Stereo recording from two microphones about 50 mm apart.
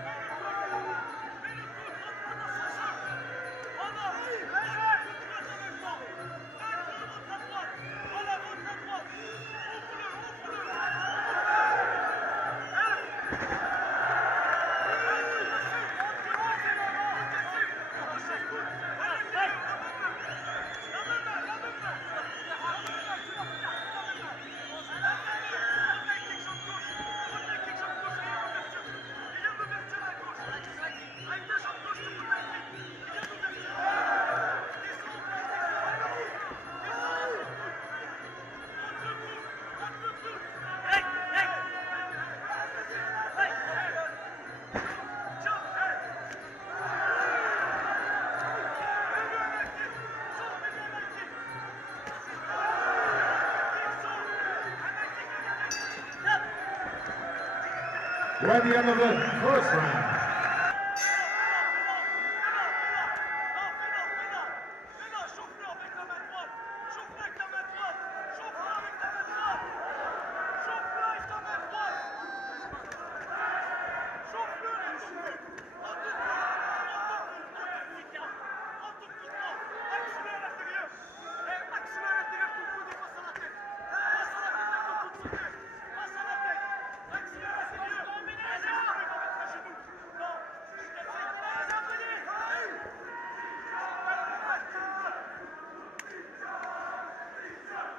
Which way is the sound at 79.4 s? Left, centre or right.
Centre.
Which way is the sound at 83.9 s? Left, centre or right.
Right.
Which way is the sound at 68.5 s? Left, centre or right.
Right.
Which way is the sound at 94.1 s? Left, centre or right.
Right.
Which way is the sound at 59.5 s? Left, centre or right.
Right.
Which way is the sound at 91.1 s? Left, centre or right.
Right.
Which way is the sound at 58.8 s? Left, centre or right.
Right.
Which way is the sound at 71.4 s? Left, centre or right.
Centre.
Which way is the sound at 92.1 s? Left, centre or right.
Right.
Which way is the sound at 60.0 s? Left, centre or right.
Right.